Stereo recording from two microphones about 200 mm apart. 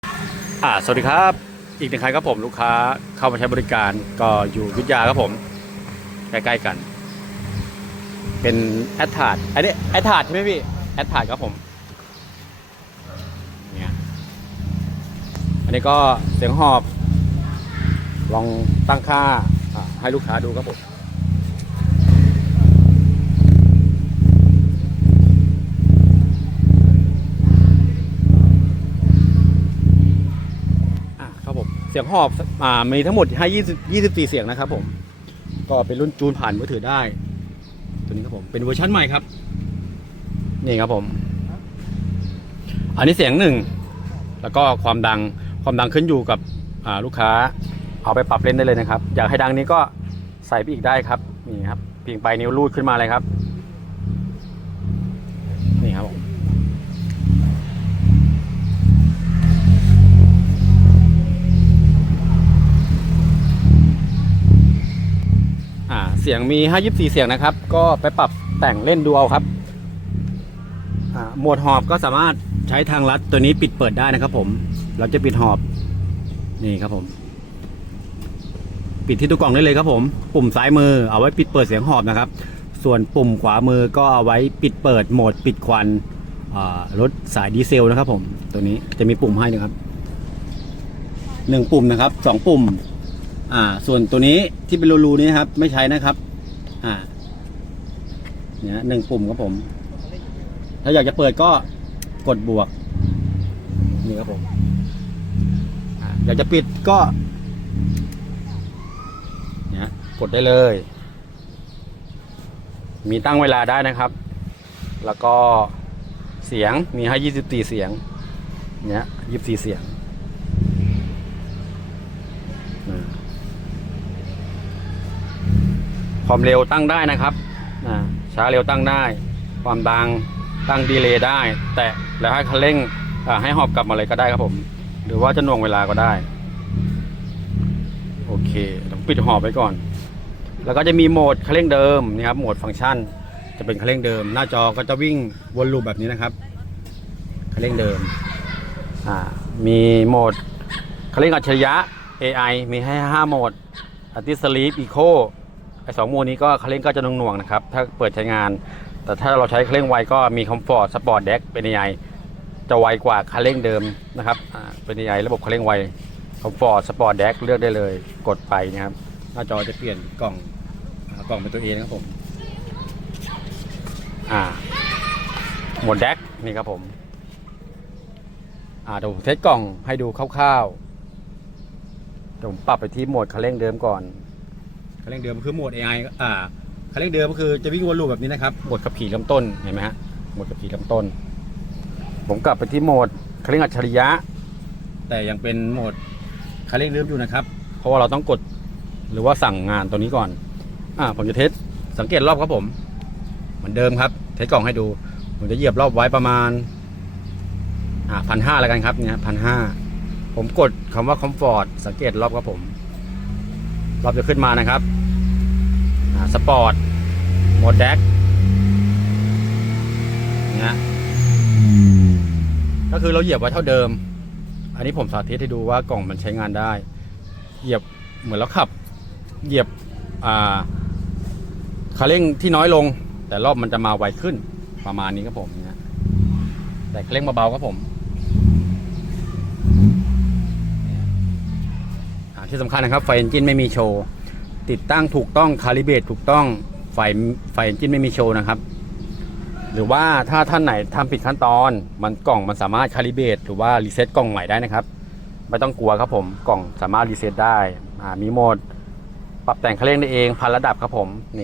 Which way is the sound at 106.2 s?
20° right (ahead or behind).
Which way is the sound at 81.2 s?
35° right (ahead or behind).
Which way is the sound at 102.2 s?
40° right (ahead or behind).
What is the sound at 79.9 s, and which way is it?
Speech, 90° right.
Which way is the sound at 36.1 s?
Centre (ahead or behind).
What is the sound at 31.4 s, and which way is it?
Speech, 10° left (ahead or behind).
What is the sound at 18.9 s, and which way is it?
Speech, 15° left (ahead or behind).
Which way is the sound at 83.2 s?
75° right (ahead or behind).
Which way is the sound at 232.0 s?
15° right (ahead or behind).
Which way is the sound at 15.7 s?
5° left (ahead or behind).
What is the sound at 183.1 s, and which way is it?
Speech, 10° right (ahead or behind).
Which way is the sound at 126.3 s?
35° right (ahead or behind).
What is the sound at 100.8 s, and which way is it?
Speech, 25° right (ahead or behind).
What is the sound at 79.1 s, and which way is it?
Speech, 35° right (ahead or behind).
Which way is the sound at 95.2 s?
25° right (ahead or behind).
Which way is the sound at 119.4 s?
10° right (ahead or behind).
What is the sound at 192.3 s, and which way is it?
Speech, 15° right (ahead or behind).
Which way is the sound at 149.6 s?
5° right (ahead or behind).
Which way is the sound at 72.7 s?
35° right (ahead or behind).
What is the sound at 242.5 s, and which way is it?
Speech, 15° right (ahead or behind).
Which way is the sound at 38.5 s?
20° right (ahead or behind).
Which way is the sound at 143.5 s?
10° right (ahead or behind).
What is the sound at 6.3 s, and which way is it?
Speech, centre (ahead or behind).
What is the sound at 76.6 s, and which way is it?
Speech, 35° right (ahead or behind).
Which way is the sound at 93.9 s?
20° right (ahead or behind).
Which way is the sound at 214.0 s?
10° right (ahead or behind).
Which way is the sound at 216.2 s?
10° right (ahead or behind).